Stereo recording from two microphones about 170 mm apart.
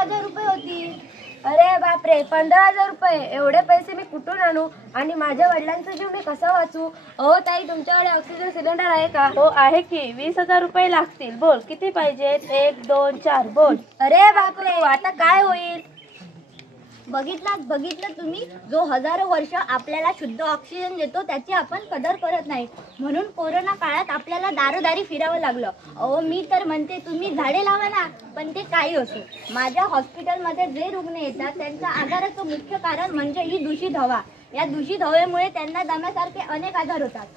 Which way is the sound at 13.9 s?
20° right (ahead or behind).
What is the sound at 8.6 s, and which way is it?
A woman's voice, 10° left (ahead or behind).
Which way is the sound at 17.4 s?
5° left (ahead or behind).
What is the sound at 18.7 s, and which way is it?
A woman's voice, 5° left (ahead or behind).